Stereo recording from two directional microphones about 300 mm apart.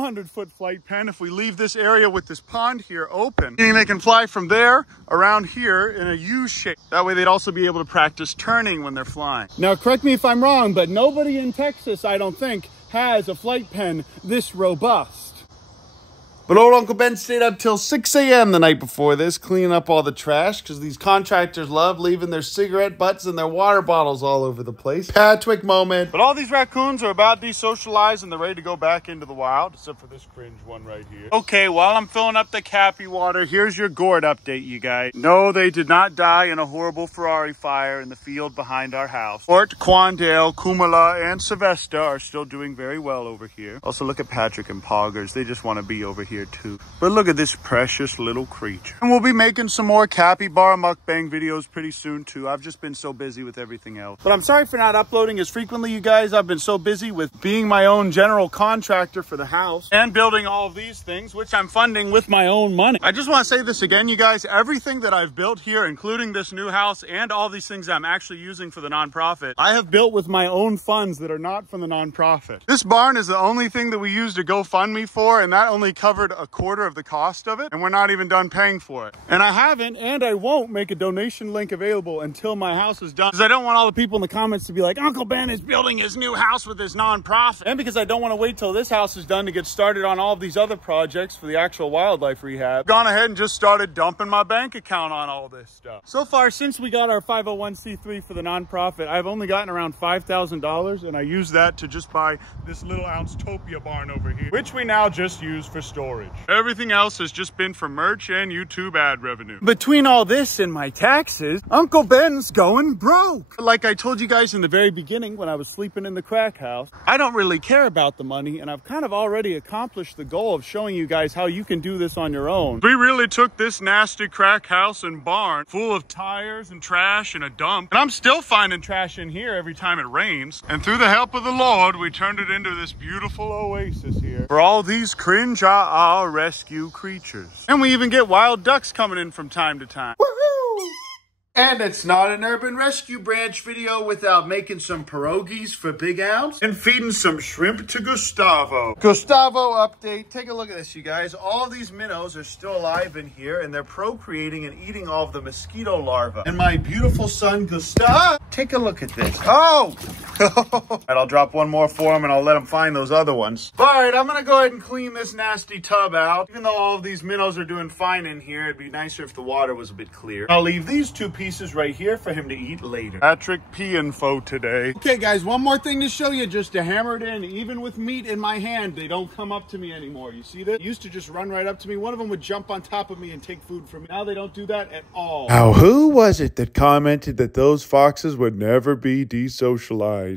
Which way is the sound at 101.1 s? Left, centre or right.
Right.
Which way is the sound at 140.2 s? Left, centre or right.
Centre.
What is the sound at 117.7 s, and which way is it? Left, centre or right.
Speech, right.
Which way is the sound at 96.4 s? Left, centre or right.
Right.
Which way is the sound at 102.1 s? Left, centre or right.
Centre.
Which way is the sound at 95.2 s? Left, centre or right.
Centre.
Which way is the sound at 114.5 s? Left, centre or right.
Right.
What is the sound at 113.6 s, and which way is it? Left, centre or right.
Speech, centre.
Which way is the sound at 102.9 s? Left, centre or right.
Centre.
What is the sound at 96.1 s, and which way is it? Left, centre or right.
Speech, centre.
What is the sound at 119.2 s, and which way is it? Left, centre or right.
Speech, centre.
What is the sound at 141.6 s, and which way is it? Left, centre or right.
Speech, centre.